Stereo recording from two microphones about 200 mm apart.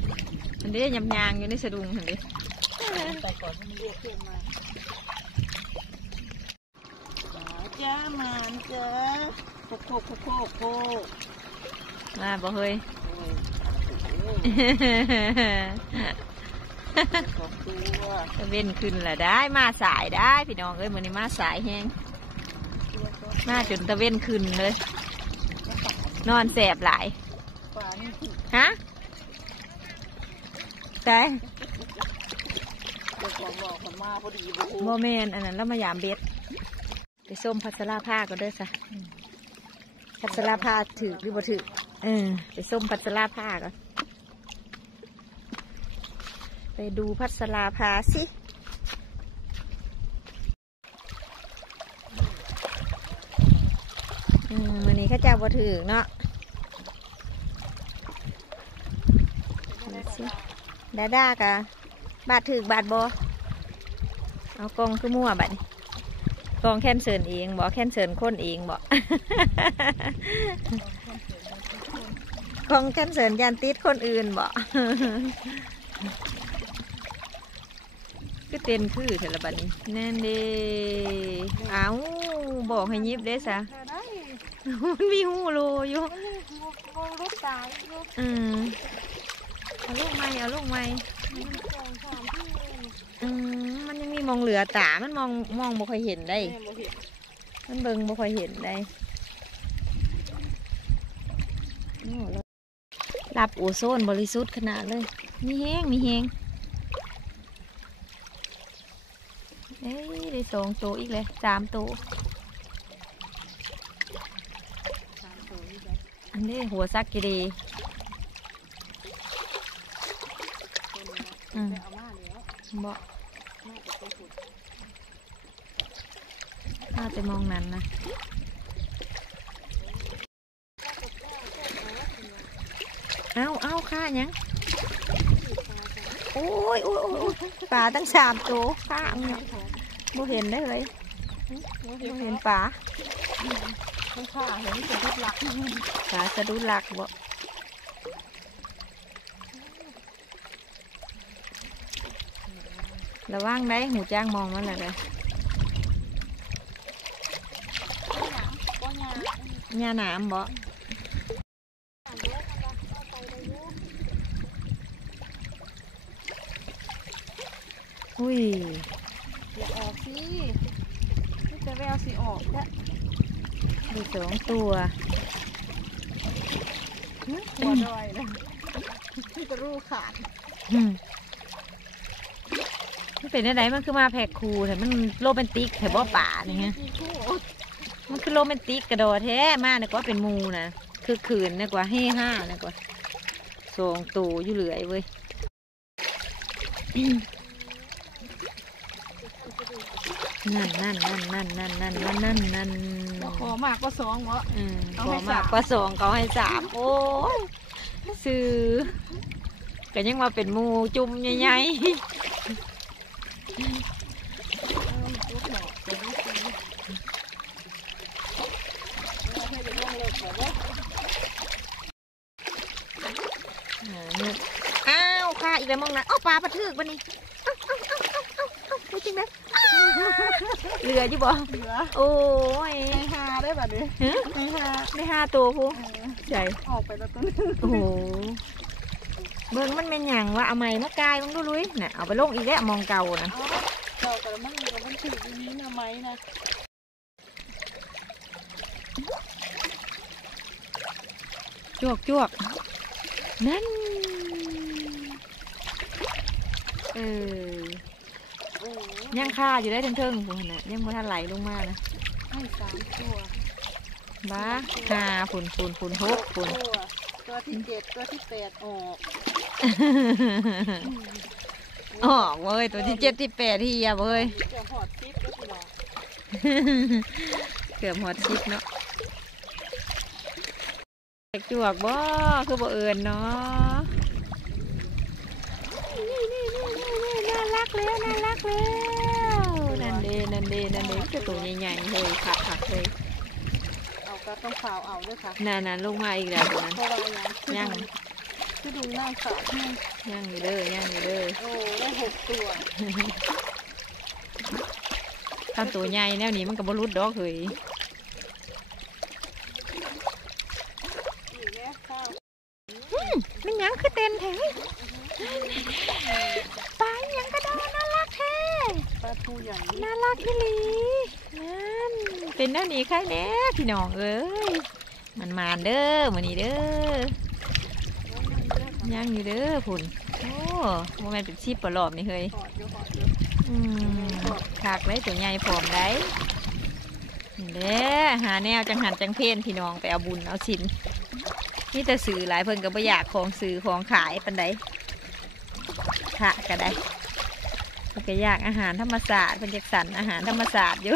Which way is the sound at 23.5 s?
Centre (ahead or behind).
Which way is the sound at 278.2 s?
20° left (ahead or behind).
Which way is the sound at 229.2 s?
15° left (ahead or behind).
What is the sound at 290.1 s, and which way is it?
Speech, 5° left (ahead or behind).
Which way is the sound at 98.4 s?
10° left (ahead or behind).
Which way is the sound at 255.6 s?
5° left (ahead or behind).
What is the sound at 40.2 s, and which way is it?
Speech, 10° left (ahead or behind).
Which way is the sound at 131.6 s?
55° left (ahead or behind).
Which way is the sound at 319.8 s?
Centre (ahead or behind).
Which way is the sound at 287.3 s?
5° left (ahead or behind).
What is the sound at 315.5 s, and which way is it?
Splash, centre (ahead or behind).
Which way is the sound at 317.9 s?
Centre (ahead or behind).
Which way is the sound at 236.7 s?
15° left (ahead or behind).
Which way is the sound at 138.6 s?
10° left (ahead or behind).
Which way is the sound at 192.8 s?
45° right (ahead or behind).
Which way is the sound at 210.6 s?
5° left (ahead or behind).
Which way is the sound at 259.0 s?
5° left (ahead or behind).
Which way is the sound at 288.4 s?
50° left (ahead or behind).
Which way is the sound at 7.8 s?
30° left (ahead or behind).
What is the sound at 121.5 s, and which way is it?
Speech, 10° left (ahead or behind).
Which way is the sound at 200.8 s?
5° left (ahead or behind).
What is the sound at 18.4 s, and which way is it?
Speech, centre (ahead or behind).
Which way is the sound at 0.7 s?
5° left (ahead or behind).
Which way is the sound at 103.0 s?
40° right (ahead or behind).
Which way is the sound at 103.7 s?
Centre (ahead or behind).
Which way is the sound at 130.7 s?
45° right (ahead or behind).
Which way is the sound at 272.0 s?
5° left (ahead or behind).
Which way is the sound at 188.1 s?
5° left (ahead or behind).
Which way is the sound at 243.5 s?
5° right (ahead or behind).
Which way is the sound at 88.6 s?
40° left (ahead or behind).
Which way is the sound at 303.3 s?
10° left (ahead or behind).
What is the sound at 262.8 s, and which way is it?
Speech, 45° left (ahead or behind).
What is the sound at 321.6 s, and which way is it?
Speech, 5° left (ahead or behind).